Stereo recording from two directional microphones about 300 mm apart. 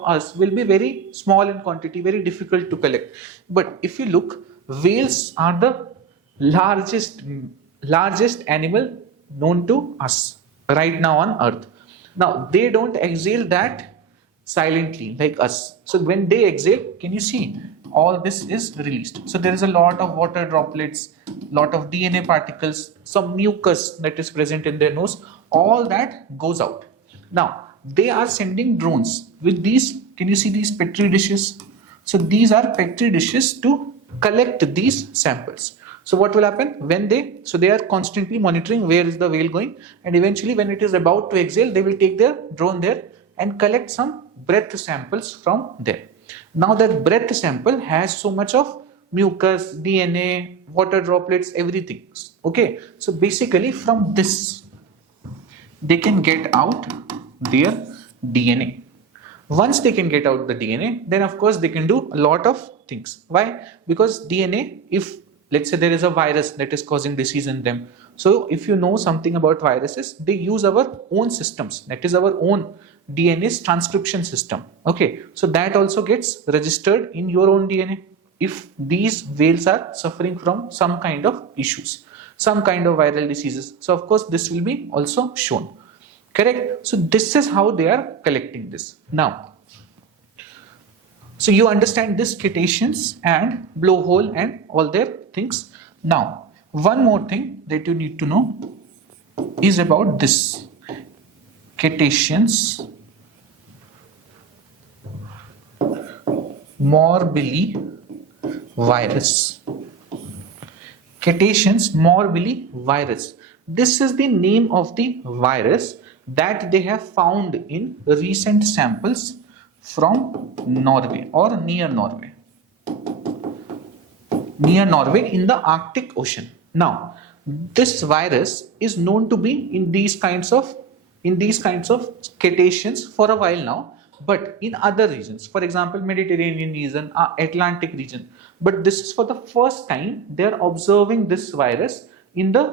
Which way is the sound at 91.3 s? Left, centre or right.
Centre.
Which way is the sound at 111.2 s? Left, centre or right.
Centre.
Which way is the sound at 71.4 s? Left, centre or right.
Centre.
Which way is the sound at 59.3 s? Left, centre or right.
Centre.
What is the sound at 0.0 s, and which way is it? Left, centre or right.
A man's voice, centre.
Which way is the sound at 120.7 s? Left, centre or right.
Centre.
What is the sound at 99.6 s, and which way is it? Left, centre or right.
Speech, centre.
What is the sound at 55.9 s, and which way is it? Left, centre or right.
Speech, centre.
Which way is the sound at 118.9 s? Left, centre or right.
Centre.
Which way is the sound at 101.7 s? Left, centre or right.
Centre.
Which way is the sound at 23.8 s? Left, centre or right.
Centre.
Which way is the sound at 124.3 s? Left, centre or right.
Centre.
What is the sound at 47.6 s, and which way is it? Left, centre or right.
Speech, centre.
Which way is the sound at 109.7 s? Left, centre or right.
Right.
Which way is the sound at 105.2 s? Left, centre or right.
Centre.